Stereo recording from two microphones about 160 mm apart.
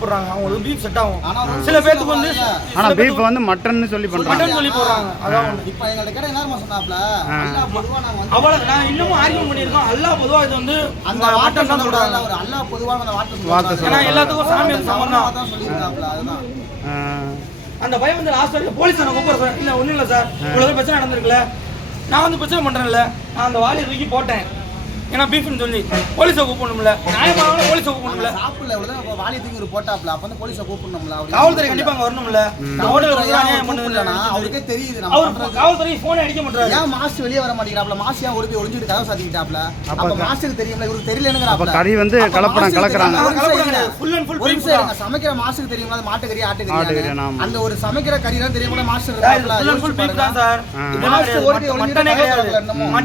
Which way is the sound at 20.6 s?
55° left (ahead or behind).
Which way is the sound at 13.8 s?
15° right (ahead or behind).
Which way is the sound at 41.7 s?
5° right (ahead or behind).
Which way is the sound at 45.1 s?
5° left (ahead or behind).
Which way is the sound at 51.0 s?
5° right (ahead or behind).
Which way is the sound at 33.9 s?
15° left (ahead or behind).